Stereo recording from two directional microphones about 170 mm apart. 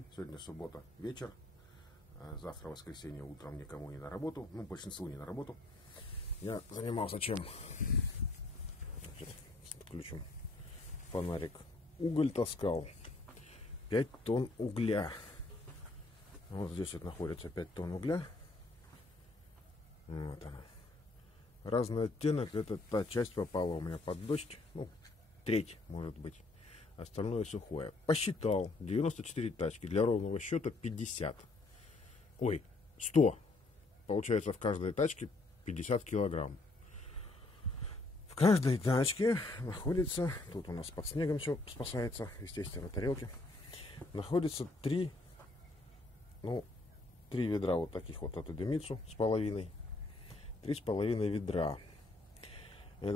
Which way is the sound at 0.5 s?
10° left (ahead or behind).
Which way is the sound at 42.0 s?
15° left (ahead or behind).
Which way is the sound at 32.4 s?
45° left (ahead or behind).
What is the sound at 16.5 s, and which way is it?
Speech, 30° left (ahead or behind).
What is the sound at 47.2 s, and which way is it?
Speech, 30° left (ahead or behind).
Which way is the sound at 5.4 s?
20° left (ahead or behind).